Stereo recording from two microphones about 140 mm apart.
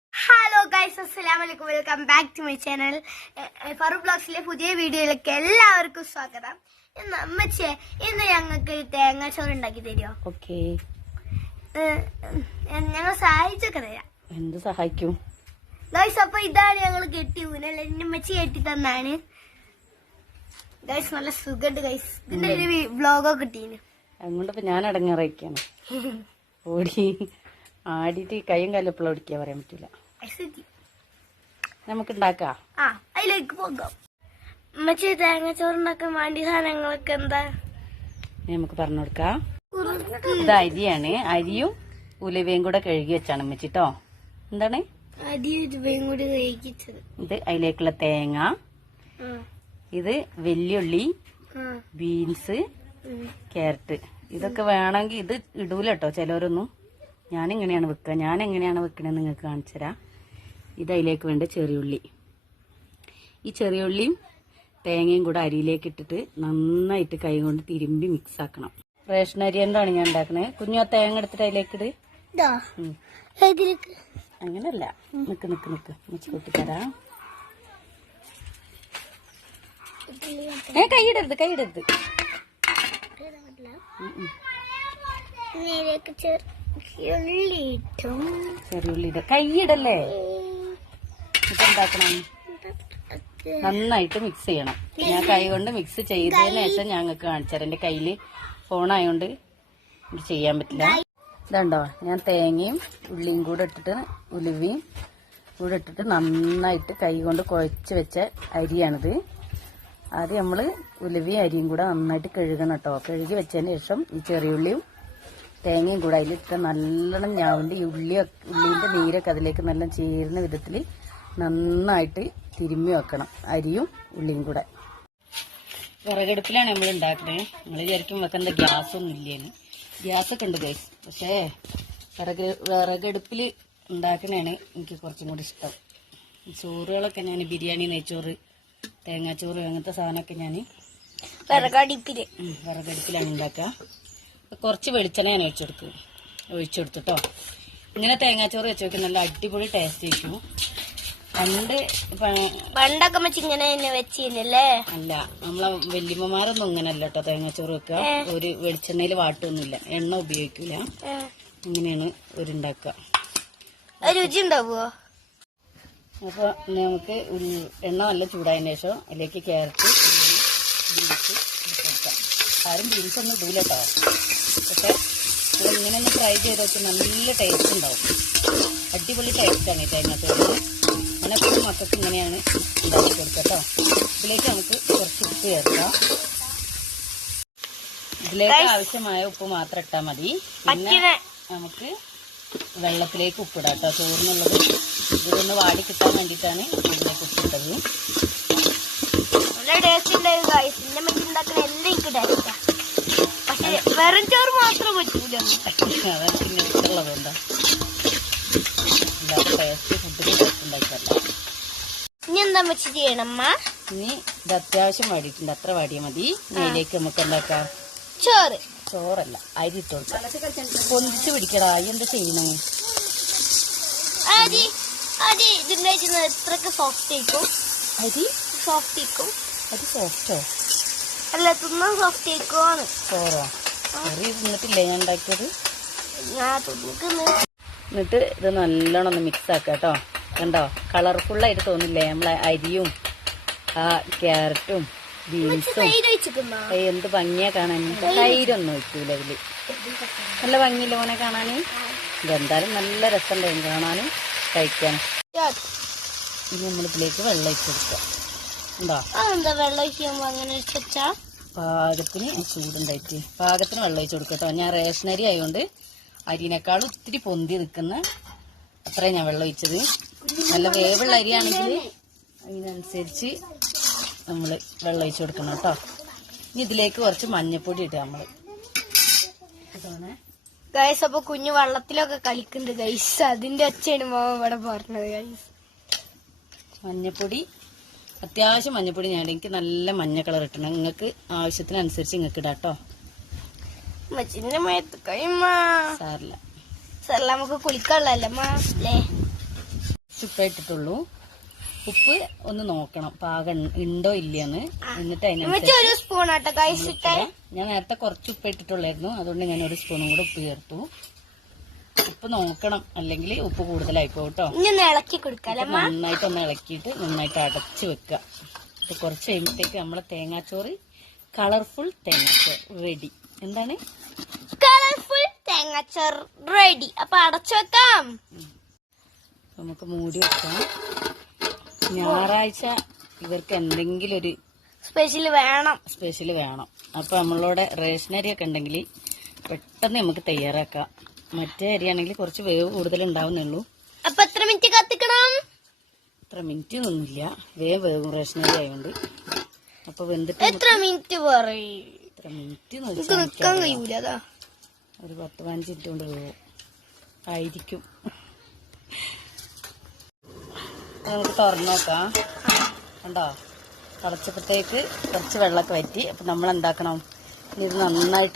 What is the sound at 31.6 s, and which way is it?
A woman's voice, centre (ahead or behind).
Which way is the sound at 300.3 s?
55° left (ahead or behind).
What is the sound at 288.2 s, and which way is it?
Speech, 50° left (ahead or behind).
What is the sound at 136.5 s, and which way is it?
Speech, 65° left (ahead or behind).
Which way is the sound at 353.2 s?
20° right (ahead or behind).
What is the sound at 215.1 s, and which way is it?
Speech, 50° left (ahead or behind).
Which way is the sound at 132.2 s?
35° left (ahead or behind).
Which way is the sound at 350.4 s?
Centre (ahead or behind).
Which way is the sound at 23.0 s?
15° left (ahead or behind).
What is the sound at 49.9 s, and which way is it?
Speech, centre (ahead or behind).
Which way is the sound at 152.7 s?
5° right (ahead or behind).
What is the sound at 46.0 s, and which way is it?
A woman's voice, 90° right.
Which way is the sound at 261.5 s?
45° left (ahead or behind).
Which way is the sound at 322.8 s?
55° left (ahead or behind).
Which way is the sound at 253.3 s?
5° left (ahead or behind).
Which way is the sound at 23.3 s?
Centre (ahead or behind).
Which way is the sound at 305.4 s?
15° right (ahead or behind).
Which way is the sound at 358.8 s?
55° left (ahead or behind).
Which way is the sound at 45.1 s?
90° right.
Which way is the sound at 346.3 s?
50° left (ahead or behind).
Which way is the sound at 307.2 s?
55° left (ahead or behind).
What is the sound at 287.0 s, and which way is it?
Speech, 70° left (ahead or behind).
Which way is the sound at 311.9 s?
55° left (ahead or behind).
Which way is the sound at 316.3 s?
55° left (ahead or behind).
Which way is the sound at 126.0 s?
55° left (ahead or behind).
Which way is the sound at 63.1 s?
Centre (ahead or behind).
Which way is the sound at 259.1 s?
5° right (ahead or behind).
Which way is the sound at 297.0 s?
5° right (ahead or behind).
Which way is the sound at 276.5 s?
45° left (ahead or behind).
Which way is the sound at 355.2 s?
50° left (ahead or behind).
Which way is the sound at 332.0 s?
50° left (ahead or behind).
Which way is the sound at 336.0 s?
60° left (ahead or behind).